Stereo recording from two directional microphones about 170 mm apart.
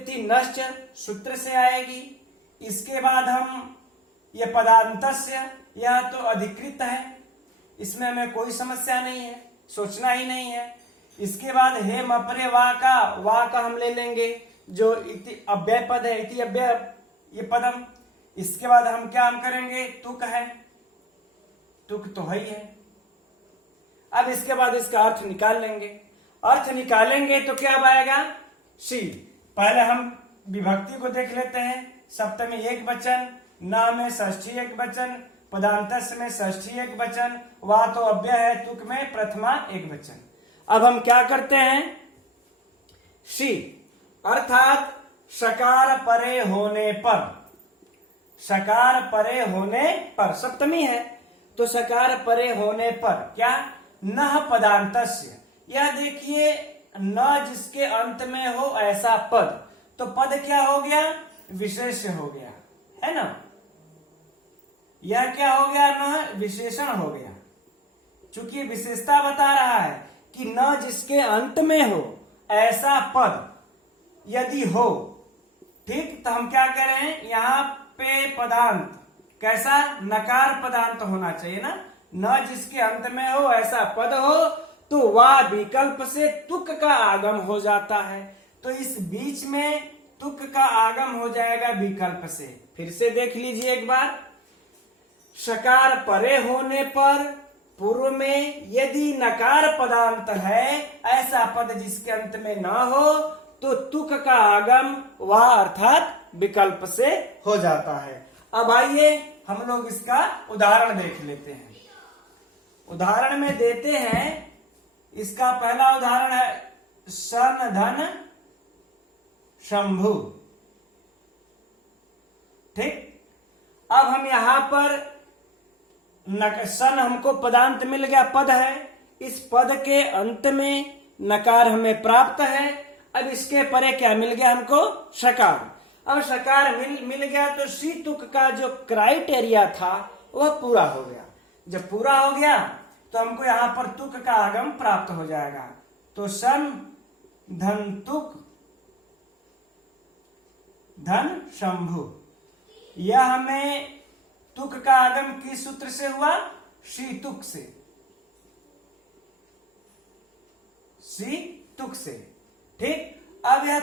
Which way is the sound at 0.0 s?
30° left (ahead or behind).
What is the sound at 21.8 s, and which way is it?
Speech, 20° left (ahead or behind).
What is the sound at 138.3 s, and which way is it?
Speech, 30° left (ahead or behind).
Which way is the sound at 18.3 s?
15° left (ahead or behind).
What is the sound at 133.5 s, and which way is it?
Speech, 30° left (ahead or behind).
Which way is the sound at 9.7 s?
20° left (ahead or behind).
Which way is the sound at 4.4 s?
20° left (ahead or behind).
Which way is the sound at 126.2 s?
25° left (ahead or behind).